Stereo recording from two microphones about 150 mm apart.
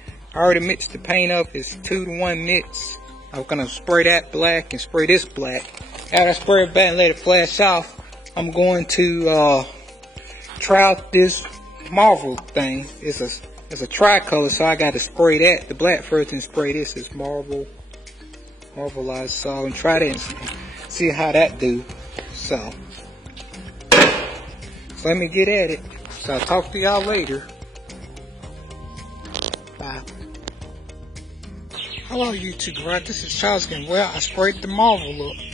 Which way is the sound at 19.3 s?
15° left (ahead or behind).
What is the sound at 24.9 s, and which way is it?
Music, centre (ahead or behind).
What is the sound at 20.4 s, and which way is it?
Speech, centre (ahead or behind).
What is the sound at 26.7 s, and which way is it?
A man's voice, 20° left (ahead or behind).